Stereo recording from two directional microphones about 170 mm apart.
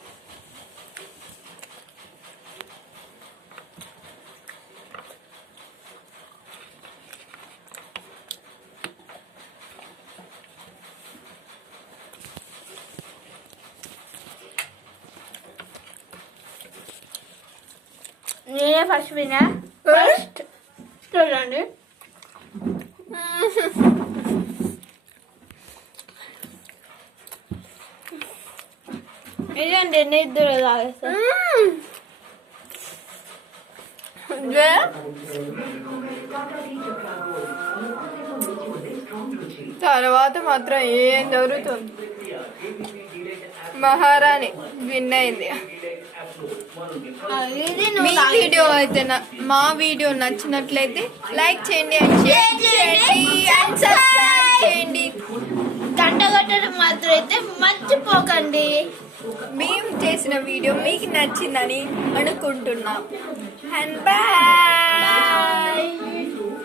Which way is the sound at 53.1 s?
Centre (ahead or behind).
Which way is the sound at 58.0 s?
10° left (ahead or behind).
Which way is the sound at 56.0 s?
15° left (ahead or behind).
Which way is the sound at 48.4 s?
Centre (ahead or behind).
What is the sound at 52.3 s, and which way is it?
Speech, 15° left (ahead or behind).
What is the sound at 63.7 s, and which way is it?
Speech, 10° left (ahead or behind).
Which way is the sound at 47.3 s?
25° left (ahead or behind).